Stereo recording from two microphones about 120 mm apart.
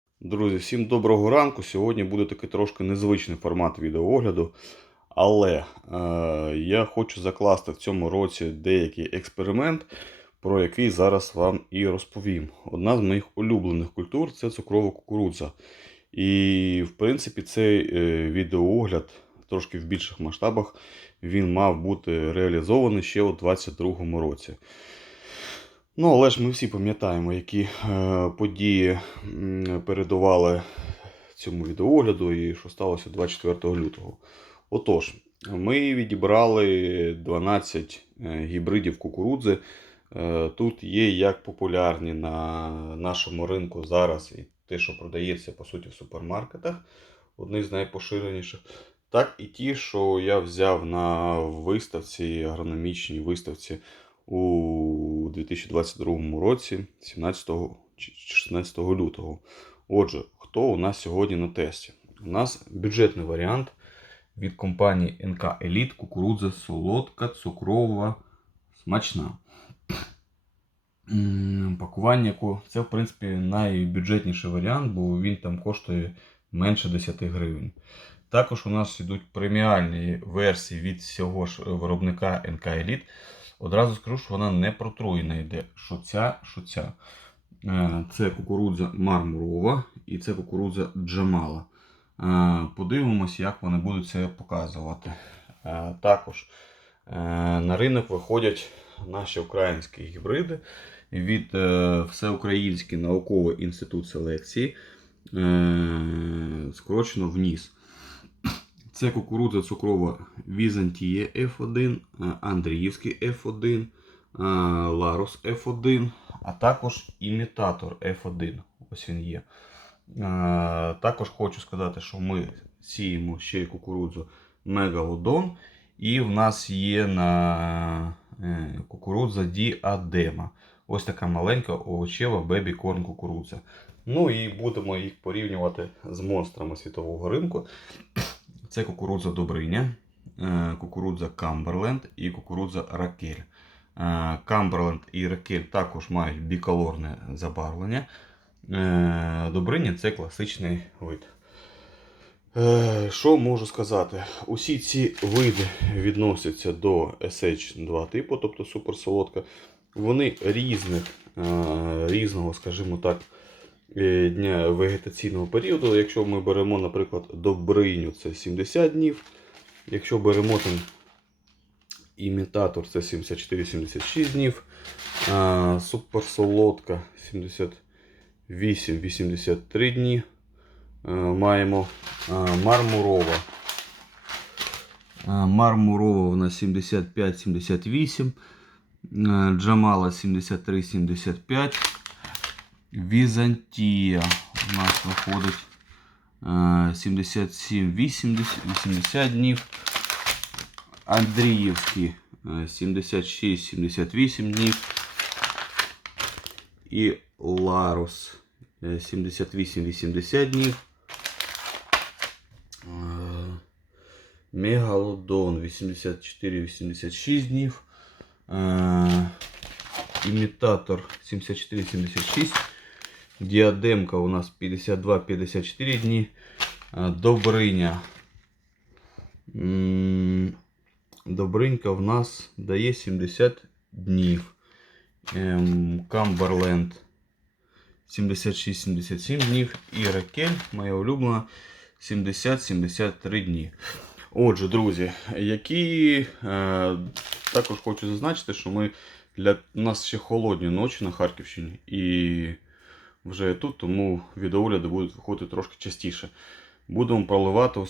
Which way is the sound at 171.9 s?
10° right (ahead or behind).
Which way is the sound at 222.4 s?
15° left (ahead or behind).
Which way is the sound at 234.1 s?
5° left (ahead or behind).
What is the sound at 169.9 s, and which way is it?
Speech, 15° right (ahead or behind).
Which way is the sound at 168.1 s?
5° right (ahead or behind).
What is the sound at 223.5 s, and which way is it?
Speech, 5° left (ahead or behind).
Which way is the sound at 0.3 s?
Centre (ahead or behind).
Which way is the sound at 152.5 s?
5° left (ahead or behind).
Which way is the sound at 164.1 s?
15° right (ahead or behind).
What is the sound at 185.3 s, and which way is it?
Speech, 30° right (ahead or behind).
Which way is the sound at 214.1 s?
25° right (ahead or behind).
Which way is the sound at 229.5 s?
5° left (ahead or behind).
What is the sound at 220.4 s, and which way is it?
Speech, centre (ahead or behind).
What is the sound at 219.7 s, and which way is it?
Crumpling, 40° right (ahead or behind).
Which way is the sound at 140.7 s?
Centre (ahead or behind).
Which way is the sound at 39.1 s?
20° right (ahead or behind).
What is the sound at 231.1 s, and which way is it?
Speech, 5° left (ahead or behind).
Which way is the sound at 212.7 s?
25° right (ahead or behind).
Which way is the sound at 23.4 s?
Centre (ahead or behind).